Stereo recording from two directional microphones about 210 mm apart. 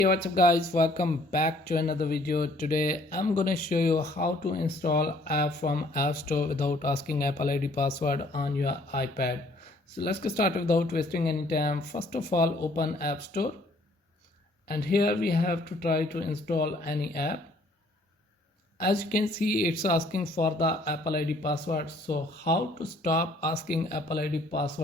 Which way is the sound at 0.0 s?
45° left (ahead or behind).